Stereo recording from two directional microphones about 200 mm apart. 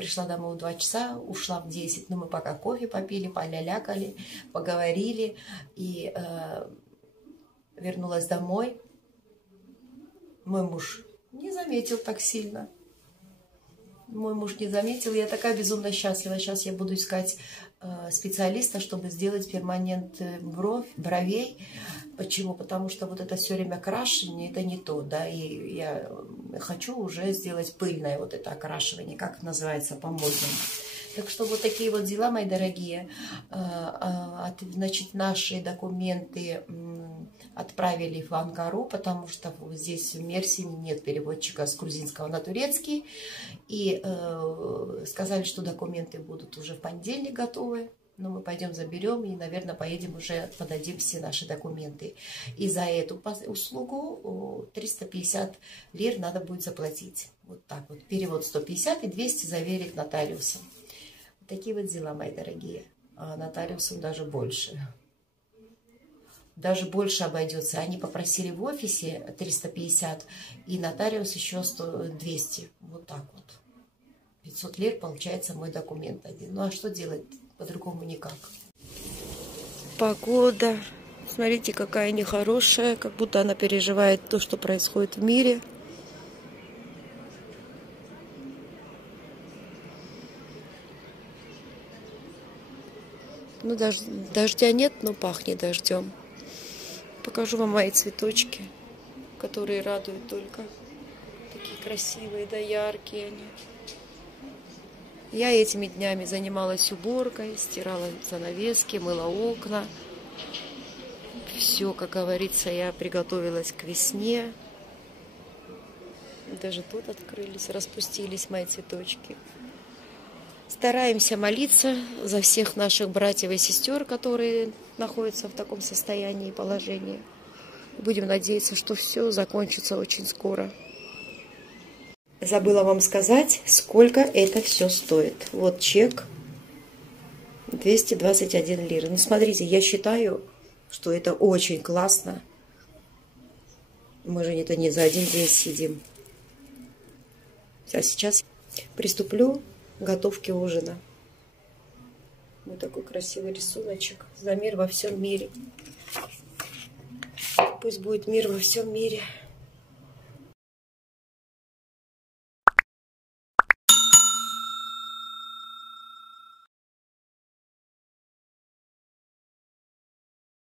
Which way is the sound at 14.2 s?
5° right (ahead or behind).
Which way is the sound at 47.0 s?
5° right (ahead or behind).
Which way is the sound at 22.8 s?
5° right (ahead or behind).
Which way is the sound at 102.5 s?
Centre (ahead or behind).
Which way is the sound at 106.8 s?
5° right (ahead or behind).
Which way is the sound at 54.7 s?
Centre (ahead or behind).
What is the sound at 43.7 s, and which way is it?
Speech, 5° right (ahead or behind).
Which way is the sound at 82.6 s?
20° right (ahead or behind).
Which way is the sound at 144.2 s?
10° right (ahead or behind).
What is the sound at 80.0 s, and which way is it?
Speech, 5° right (ahead or behind).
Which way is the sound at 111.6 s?
25° right (ahead or behind).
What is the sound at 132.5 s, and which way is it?
Speech, 5° right (ahead or behind).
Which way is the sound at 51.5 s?
5° right (ahead or behind).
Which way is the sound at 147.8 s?
Centre (ahead or behind).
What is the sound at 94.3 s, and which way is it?
Speech, 5° left (ahead or behind).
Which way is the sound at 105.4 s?
10° right (ahead or behind).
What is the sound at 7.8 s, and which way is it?
Speech, 5° right (ahead or behind).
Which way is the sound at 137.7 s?
Centre (ahead or behind).